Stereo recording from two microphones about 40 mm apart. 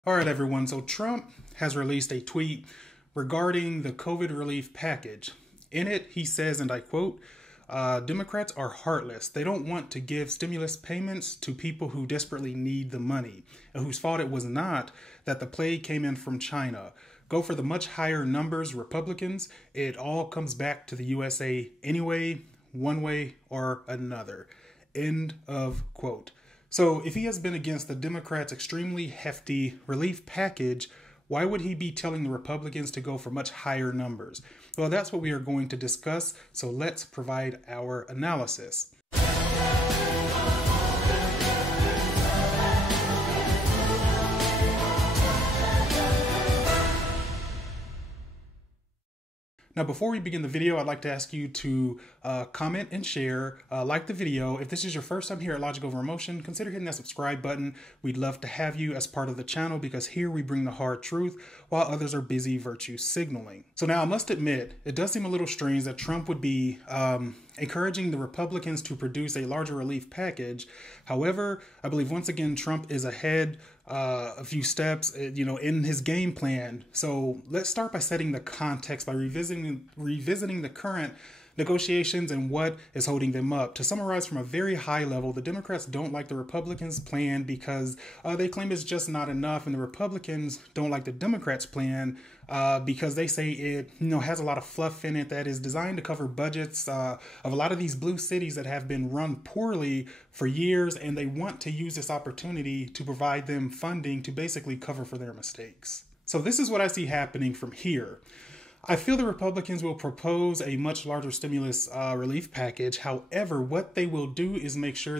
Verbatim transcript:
All right, everyone. So Trump has released a tweet regarding the COVID relief package. In it, he says, and I quote, uh, Democrats are heartless. They don't want to give stimulus payments to people who desperately need the money and whose fault it was not that the plague came in from China. Go for the much higher numbers, Republicans. It all comes back to the U S A anyway, one way or another. End of quote. So if he has been against the Democrats' extremely hefty relief package, why would he be telling the Republicans to go for much higher numbers? Well, that's what we are going to discuss, so let's provide our analysis. Now, before we begin the video, I'd like to ask you to uh, comment and share, uh, like the video. If this is your first time here at Logic Over Emotion, consider hitting that subscribe button. We'd love to have you as part of the channel because here we bring the hard truth while others are busy virtue signaling. So now I must admit, it does seem a little strange that Trump would be um, encouraging the Republicans to produce a larger relief package. However, I believe once again, Trump is ahead uh, a few steps, you know, in his game plan. So let's start by setting the context by revisiting, revisiting the current negotiations and what is holding them up. To summarize from a very high level, the Democrats don't like the Republicans' plan because uh, they claim it's just not enough, and the Republicans don't like the Democrats' plan uh, because they say it, you know, has a lot of fluff in it that is designed to cover budgets uh, of a lot of these blue cities that have been run poorly for years, and they want to use this opportunity to provide them funding to basically cover for their mistakes. So this is what I see happening from here. I feel the Republicans will propose a much larger stimulus uh, relief package. However, what they will do is make sure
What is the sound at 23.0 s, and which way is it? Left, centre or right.
Speech, centre.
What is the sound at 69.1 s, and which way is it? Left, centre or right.
Speech, centre.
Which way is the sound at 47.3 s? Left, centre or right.
Centre.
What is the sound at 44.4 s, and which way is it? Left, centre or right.
Music, centre.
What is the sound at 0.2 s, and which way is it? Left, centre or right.
Speech, centre.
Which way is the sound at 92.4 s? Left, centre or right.
Centre.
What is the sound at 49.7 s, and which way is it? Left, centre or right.
Speech, centre.